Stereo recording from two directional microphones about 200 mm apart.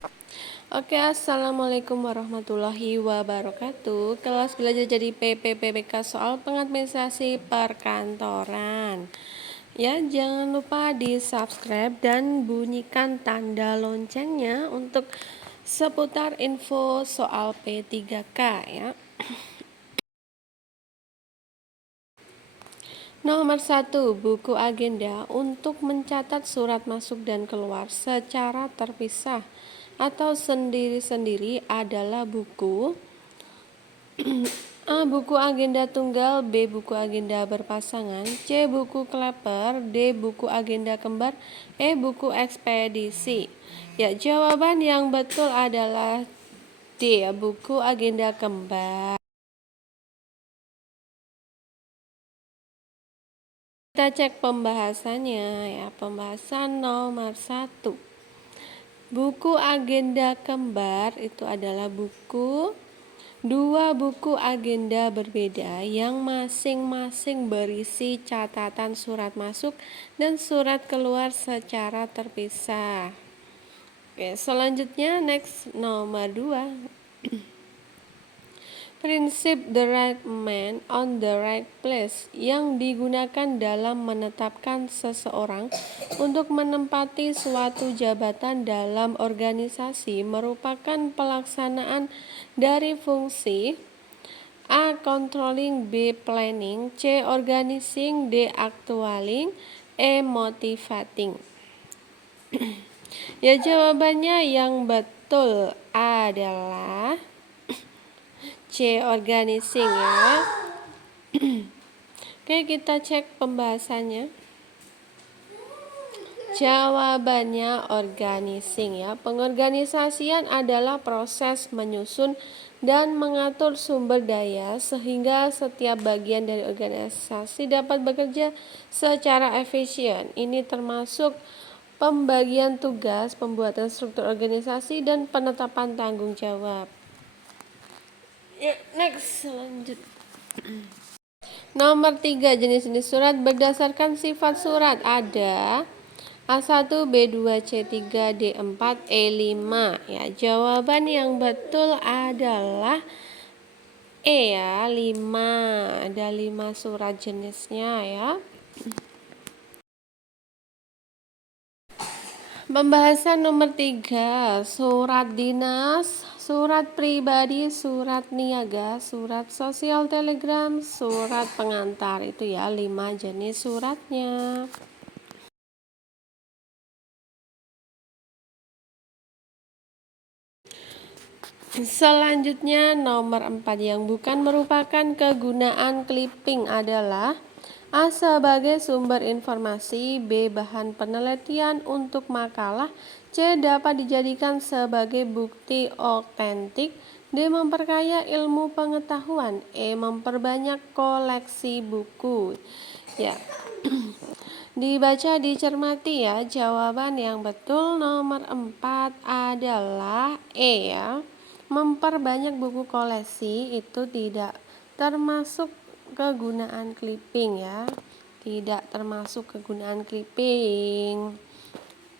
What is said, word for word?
Oke, assalamualaikum warahmatullahi wabarakatuh. Kelas belajar jadi P P P B K soal pengadministrasi perkantoran. Ya, jangan lupa di subscribe dan bunyikan tanda loncengnya untuk seputar info soal P tiga K ya. Nomor satu, buku agenda untuk mencatat surat masuk dan keluar secara terpisah atau sendiri-sendiri adalah buku A. Buku agenda tunggal, B. Buku agenda berpasangan, C. Buku kleper, D. Buku agenda kembar, E. Buku ekspedisi. Ya, jawaban yang betul adalah D. Buku agenda kembar. Kita cek pembahasannya ya. Pembahasan nomor satu. Buku agenda kembar itu adalah buku dua buku agenda berbeda yang masing-masing berisi catatan surat masuk dan surat keluar secara terpisah. Oke, selanjutnya next nomor dua. Prinsip the right man on the right place yang digunakan dalam menetapkan seseorang untuk menempati suatu jabatan dalam organisasi merupakan pelaksanaan dari fungsi A. Controlling, B. Planning, C. Organizing, D. Actualing, E. Motivating. Ya, jawabannya yang betul adalah C. Organizing ya. Oke, kita cek pembahasannya. Jawabannya organizing ya. Pengorganisasian adalah proses menyusun dan mengatur sumber daya sehingga setiap bagian dari organisasi dapat bekerja secara efisien. Ini termasuk pembagian tugas, pembuatan struktur organisasi, dan penetapan tanggung jawab. Ya, next, lanjut. Nomor tiga, jenis-jenis surat berdasarkan sifat surat ada A satu, B dua, C tiga, D empat, E lima. Ya, jawaban yang betul adalah E ya, lima. Ada lima surat jenisnya ya. Pembahasan nomor tiga, surat dinas, surat pribadi, surat niaga, surat sosial telegram, surat pengantar. Itu ya lima jenis suratnya. Selanjutnya nomor empat, yang bukan merupakan kegunaan clipping adalah A. Sebagai sumber informasi, B. Bahan penelitian untuk makalah, C. Dapat dijadikan sebagai bukti otentik, D. Memperkaya ilmu pengetahuan, E. Memperbanyak koleksi buku. Ya, dibaca, dicermati ya. Jawaban yang betul nomor empat adalah E ya. Memperbanyak buku koleksi itu tidak termasuk kegunaan clipping ya, tidak termasuk kegunaan clipping.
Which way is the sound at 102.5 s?
25° right (ahead or behind).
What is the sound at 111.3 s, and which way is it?
A woman's voice, 25° right (ahead or behind).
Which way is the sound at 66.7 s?
25° right (ahead or behind).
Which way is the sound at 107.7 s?
20° right (ahead or behind).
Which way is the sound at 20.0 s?
25° right (ahead or behind).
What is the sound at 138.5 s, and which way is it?
A woman's voice, 35° right (ahead or behind).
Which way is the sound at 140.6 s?
20° right (ahead or behind).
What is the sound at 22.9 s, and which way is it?
Speech, 25° right (ahead or behind).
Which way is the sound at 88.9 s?
25° right (ahead or behind).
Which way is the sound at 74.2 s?
30° right (ahead or behind).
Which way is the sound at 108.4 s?
30° right (ahead or behind).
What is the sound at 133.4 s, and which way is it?
A woman's voice, 20° right (ahead or behind).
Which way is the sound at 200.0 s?
15° right (ahead or behind).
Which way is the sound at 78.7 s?
25° right (ahead or behind).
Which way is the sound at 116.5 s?
25° right (ahead or behind).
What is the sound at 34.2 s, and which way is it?
Speech, 20° right (ahead or behind).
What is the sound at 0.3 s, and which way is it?
A woman's voice, 25° right (ahead or behind).